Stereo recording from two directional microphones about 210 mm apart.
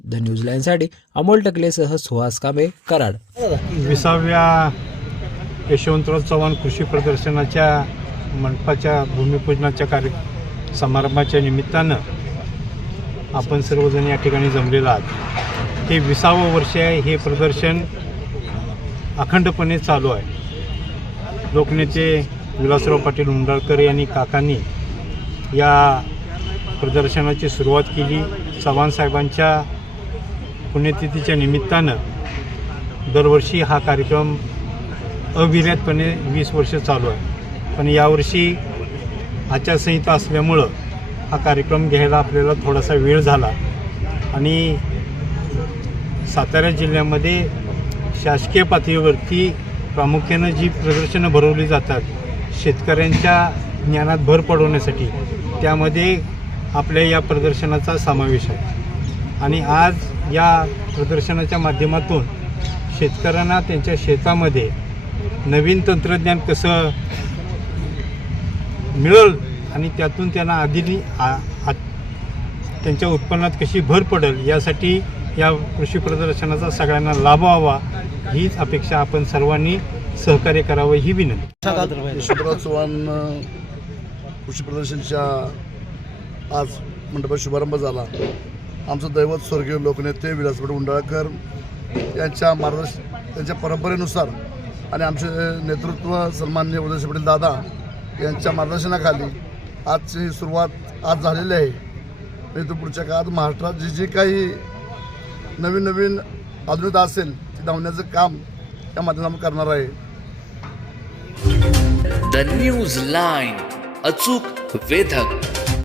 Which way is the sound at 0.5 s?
45° left (ahead or behind).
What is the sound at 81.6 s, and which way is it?
A man's voice, 20° right (ahead or behind).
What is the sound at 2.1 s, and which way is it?
Speech, 30° left (ahead or behind).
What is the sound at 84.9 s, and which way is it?
Speech, 35° right (ahead or behind).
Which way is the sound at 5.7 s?
5° right (ahead or behind).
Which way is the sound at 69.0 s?
5° right (ahead or behind).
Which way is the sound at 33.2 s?
5° right (ahead or behind).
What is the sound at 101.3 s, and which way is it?
A man's voice, 15° right (ahead or behind).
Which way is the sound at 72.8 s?
Centre (ahead or behind).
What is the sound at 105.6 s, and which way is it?
A man's voice, 15° right (ahead or behind).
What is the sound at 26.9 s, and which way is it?
A man's voice, 10° right (ahead or behind).